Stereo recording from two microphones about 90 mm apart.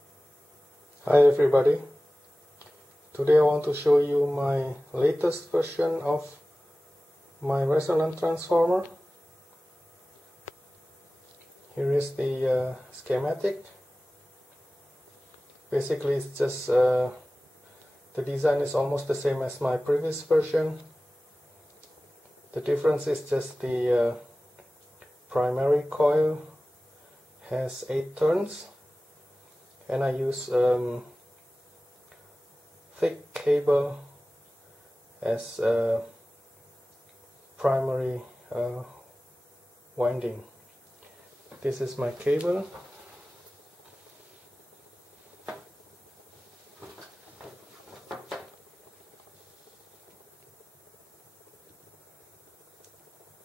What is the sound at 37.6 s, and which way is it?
Speech, 10° right (ahead or behind).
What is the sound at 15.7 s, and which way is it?
Speech, 10° right (ahead or behind).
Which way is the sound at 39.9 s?
10° right (ahead or behind).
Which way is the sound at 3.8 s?
Centre (ahead or behind).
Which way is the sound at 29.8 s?
10° right (ahead or behind).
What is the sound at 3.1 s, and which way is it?
Speech, 15° right (ahead or behind).